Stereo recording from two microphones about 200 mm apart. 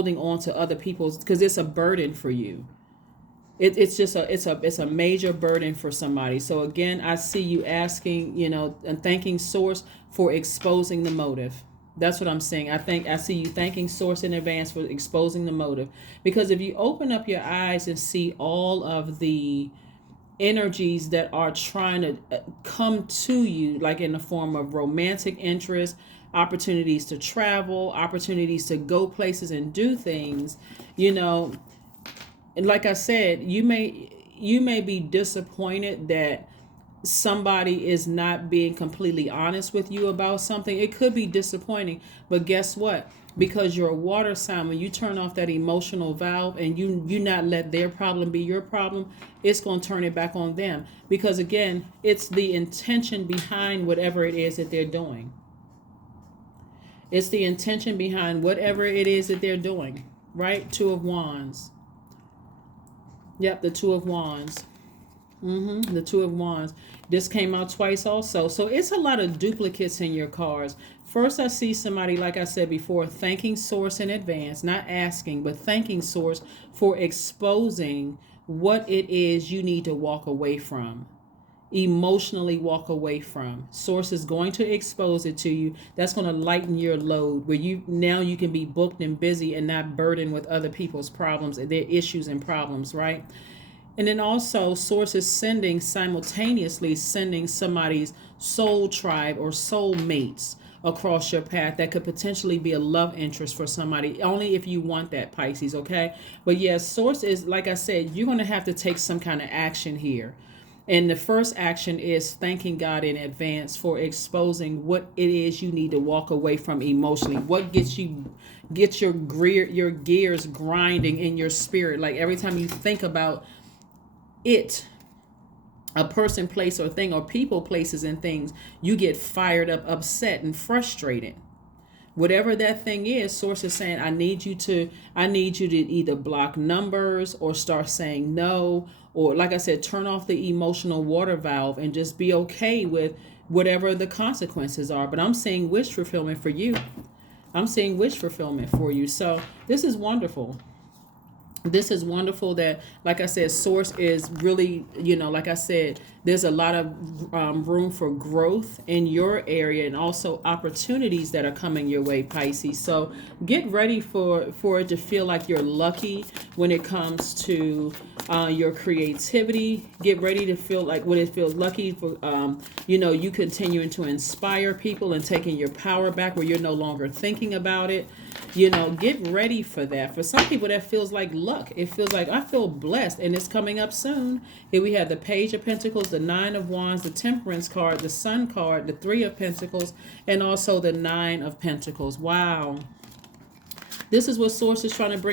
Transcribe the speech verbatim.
holding on to other people's, because it's a burden for you. It, it's just a it's a it's a major burden for somebody. So again, I see you asking, you know, and thanking Source for exposing the motive. That's what I'm saying. I think I see you thanking Source in advance for exposing the motive, because if you open up your eyes and see all of the energies that are trying to come to you, like in the form of romantic interest, opportunities to travel, opportunities to go places and do things, you know. And like I said, you may you may be disappointed that somebody is not being completely honest with you about something. It could be disappointing, but guess what? Because you're a water sign, when you turn off that emotional valve and you you not let their problem be your problem, it's going to turn it back on them. Because again, it's the intention behind whatever it is that they're doing. It's the intention behind whatever it is that they're doing, right? Two of Wands. Yep, the Two of Wands. Mm-hmm, the Two of Wands. This came out twice also. So it's a lot of duplicates in your cards. First, I see somebody, like I said before, thanking Source in advance, not asking, but thanking Source for exposing what it is you need to walk away from. Emotionally walk away from. Source is going to expose it to you. That's going to lighten your load, where you now you can be booked and busy and not burdened with other people's problems and their issues and problems, right? And then also Source is sending, simultaneously sending somebody's soul tribe or soul mates across your path that could potentially be a love interest for somebody, only if you want that, Pisces, okay? But yes, Source is, like I said, you're going to have to take some kind of action here. And the first action is thanking God in advance for exposing what it is you need to walk away from emotionally. What gets you, gets your gear, your gears grinding in your spirit. Like every time you think about it, a person, place, or thing, or people, places, and things, you get fired up, upset, and frustrated. Whatever that thing is, Source is saying, I need you to, I need you to either block numbers or start saying no, or like I said, turn off the emotional water valve and just be okay with whatever the consequences are. But I'm seeing wish fulfillment for you. I'm seeing wish fulfillment for you. So this is wonderful. This is wonderful that, like I said, Source is really, you know, like I said, there's a lot of um, room for growth in your area and also opportunities that are coming your way, Pisces. So get ready for, for it to feel like you're lucky when it comes to uh, your creativity. Get ready to feel like when it feels lucky for, um, you know, you continuing to inspire people and taking your power back where you're no longer thinking about it. You know, get ready for that. For some people, that feels like luck. It feels like, I feel blessed, and it's coming up soon. Here we have the Page of Pentacles, the Nine of Wands, the Temperance card, the Sun card, the Three of Pentacles, and also the Nine of Pentacles. Wow. This is what Source is trying to bring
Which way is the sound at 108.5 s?
35° right (ahead or behind).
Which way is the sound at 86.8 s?
40° right (ahead or behind).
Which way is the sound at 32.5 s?
35° right (ahead or behind).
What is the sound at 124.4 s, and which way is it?
Speech, 45° right (ahead or behind).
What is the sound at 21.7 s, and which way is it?
A woman's voice, 35° right (ahead or behind).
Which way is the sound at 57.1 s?
40° right (ahead or behind).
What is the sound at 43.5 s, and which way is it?
A woman's voice, 35° right (ahead or behind).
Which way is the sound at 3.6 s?
35° right (ahead or behind).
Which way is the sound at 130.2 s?
45° right (ahead or behind).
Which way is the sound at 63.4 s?
35° right (ahead or behind).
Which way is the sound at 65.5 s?
35° right (ahead or behind).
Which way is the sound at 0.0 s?
35° right (ahead or behind).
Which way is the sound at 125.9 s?
45° right (ahead or behind).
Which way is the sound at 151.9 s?
40° right (ahead or behind).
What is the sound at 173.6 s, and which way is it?
Speech, 35° right (ahead or behind).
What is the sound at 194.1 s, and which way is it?
Speech, 35° right (ahead or behind).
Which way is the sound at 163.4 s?
25° right (ahead or behind).